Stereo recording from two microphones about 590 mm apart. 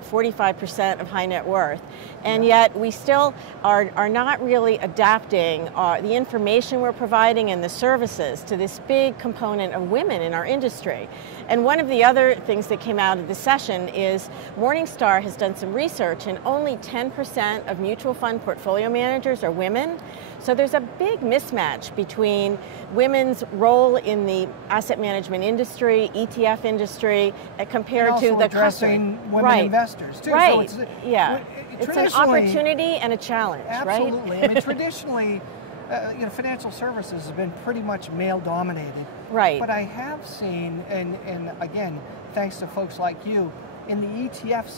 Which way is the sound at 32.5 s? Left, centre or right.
Right.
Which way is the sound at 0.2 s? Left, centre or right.
Right.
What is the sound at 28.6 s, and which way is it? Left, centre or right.
Speech, left.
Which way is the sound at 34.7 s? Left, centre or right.
Left.